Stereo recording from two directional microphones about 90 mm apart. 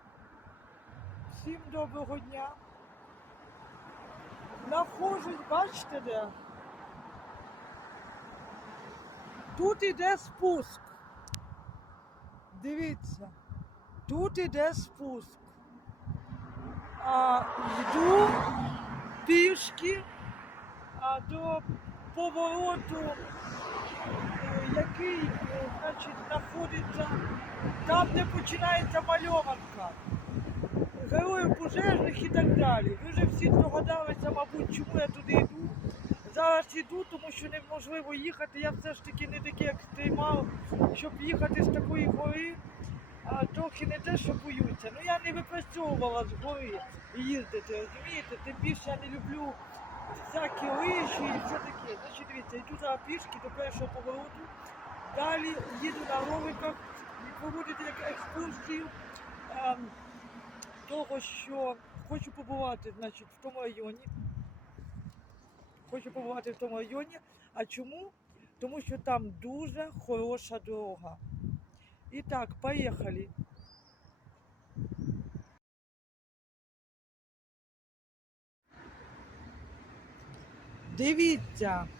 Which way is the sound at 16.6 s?
30° right (ahead or behind).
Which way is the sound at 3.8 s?
25° left (ahead or behind).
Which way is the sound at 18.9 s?
5° right (ahead or behind).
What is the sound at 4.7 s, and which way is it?
Speech, 20° left (ahead or behind).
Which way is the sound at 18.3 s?
15° left (ahead or behind).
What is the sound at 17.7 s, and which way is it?
Speech, 5° right (ahead or behind).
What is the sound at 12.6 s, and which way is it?
Speech, centre (ahead or behind).